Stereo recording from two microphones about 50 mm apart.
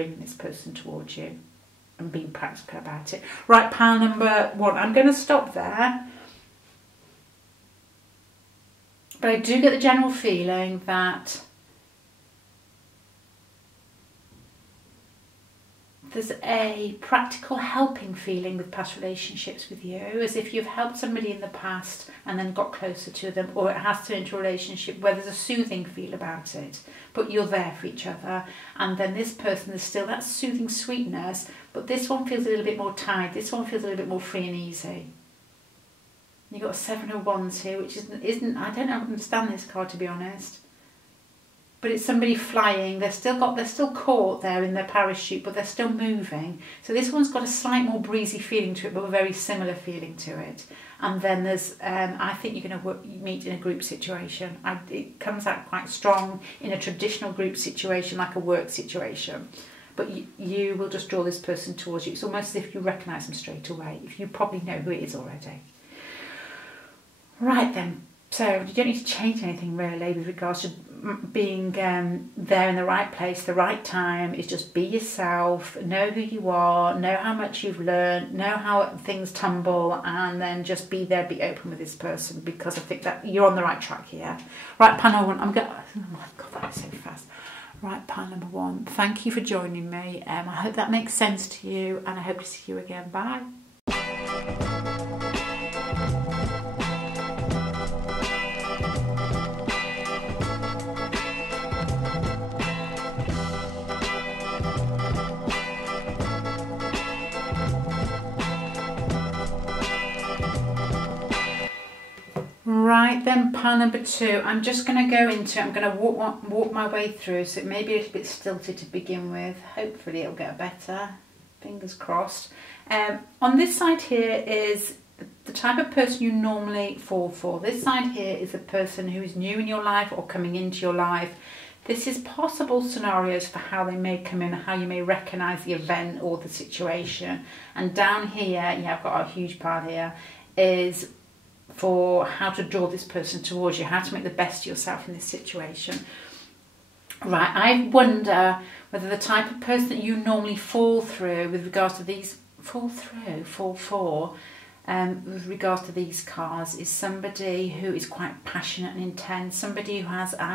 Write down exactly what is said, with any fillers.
bring this person towards you and being practical about it. Right, pile number one. I'm going to stop there. But I do get the general feeling that there's a practical helping feeling with past relationships with you, as if you've helped somebody in the past and then got closer to them, or it has turned into a relationship where there's a soothing feel about it, but you're there for each other. And then this person, there's still that soothing sweetness, but this one feels a little bit more tied, this one feels a little bit more free and easy. You've got a seven of wands here, which isn't, isn't, I don't understand this card, to be honest. But it's somebody flying. They're still got, they're still caught there in their parachute, but they're still moving. So this one's got a slight more breezy feeling to it, but a very similar feeling to it. And then there's, um, I think you're going to work, meet in a group situation. I, it comes out quite strong in a traditional group situation, like a work situation. But you, you will just draw this person towards you. It's almost as if you recognise them straight away, if you probably know who it is already. Right then, so you don't need to change anything really with regards to being um, there in the right place, the right time. Is just be yourself, know who you are, know how much you've learned, know how things tumble, and then just be there, be open with this person, because I think that you're on the right track here. Right, panel one, I'm going to, oh my God, that is so fast. Right, pile number one, thank you for joining me. Um, I hope that makes sense to you, and I hope to see you again. Bye. Right then, pile number two. I'm just going to go into it. I'm going to walk, walk my way through, so it may be a little bit stilted to begin with. Hopefully it'll get better. Fingers crossed. Um, on this side here is the type of person you normally fall for. This side here is a person who is new in your life or coming into your life. This is possible scenarios for how they may come in, how you may recognise the event or the situation. And down here, yeah, I've got a huge pile here, is for how to draw this person towards you, how to make the best of yourself in this situation. Right, I wonder whether the type of person that you normally fall through with regards to these, fall through, fall for, um, with regards to these cards, is somebody who is quite passionate and intense, somebody who has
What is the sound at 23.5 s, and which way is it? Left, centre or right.
A woman's voice, centre.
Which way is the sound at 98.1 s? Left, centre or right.
Centre.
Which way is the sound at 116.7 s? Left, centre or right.
Right.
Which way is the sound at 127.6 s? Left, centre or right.
Right.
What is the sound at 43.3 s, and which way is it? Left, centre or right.
Speech, centre.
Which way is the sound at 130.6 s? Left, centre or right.
Right.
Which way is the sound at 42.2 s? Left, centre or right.
Right.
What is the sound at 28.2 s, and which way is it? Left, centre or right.
Speech, centre.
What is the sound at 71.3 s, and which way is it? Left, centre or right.
Speech, right.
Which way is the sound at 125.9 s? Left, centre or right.
Right.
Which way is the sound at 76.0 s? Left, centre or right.
Centre.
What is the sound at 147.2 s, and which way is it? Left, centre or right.
Speech, right.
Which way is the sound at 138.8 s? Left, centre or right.
Centre.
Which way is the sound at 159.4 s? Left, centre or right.
Right.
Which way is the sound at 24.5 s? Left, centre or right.
Right.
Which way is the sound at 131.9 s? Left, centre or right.
Right.